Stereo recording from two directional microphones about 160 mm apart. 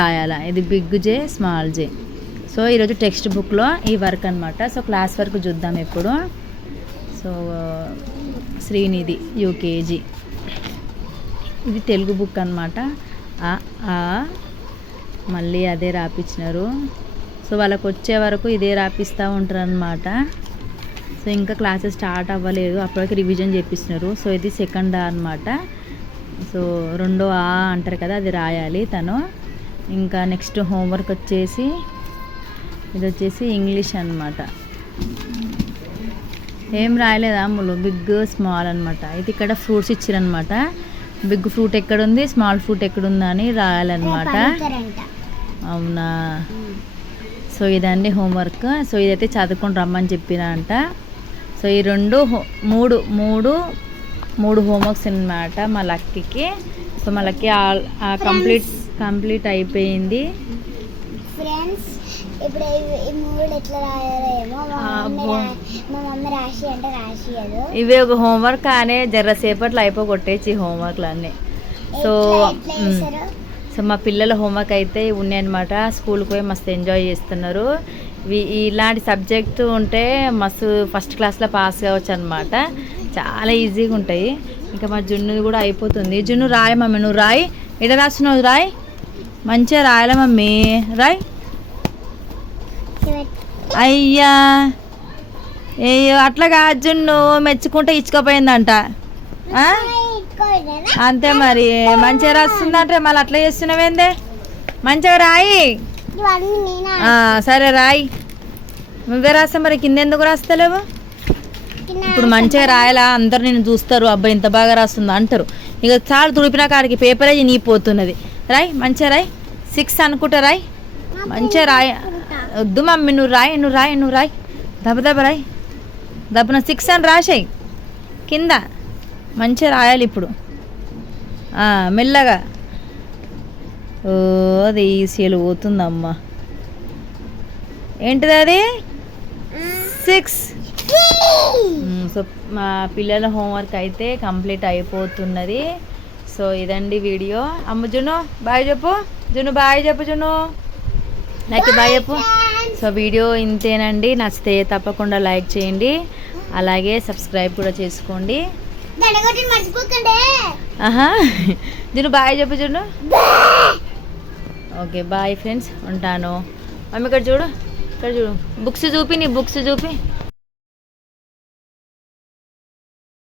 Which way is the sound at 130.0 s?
5° left (ahead or behind).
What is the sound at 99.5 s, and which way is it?
A woman's voice, 15° left (ahead or behind).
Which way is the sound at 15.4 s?
10° right (ahead or behind).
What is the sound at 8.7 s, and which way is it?
Speech, 5° right (ahead or behind).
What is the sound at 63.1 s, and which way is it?
A child's voice, 50° right (ahead or behind).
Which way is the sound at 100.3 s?
50° left (ahead or behind).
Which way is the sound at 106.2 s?
20° left (ahead or behind).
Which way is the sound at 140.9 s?
30° left (ahead or behind).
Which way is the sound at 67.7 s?
10° right (ahead or behind).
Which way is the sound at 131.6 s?
Centre (ahead or behind).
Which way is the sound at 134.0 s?
Centre (ahead or behind).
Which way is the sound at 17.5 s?
Centre (ahead or behind).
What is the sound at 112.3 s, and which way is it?
A woman's voice, centre (ahead or behind).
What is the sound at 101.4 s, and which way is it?
A woman's voice, 10° left (ahead or behind).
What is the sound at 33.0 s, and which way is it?
Speech, 10° right (ahead or behind).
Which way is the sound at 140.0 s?
Centre (ahead or behind).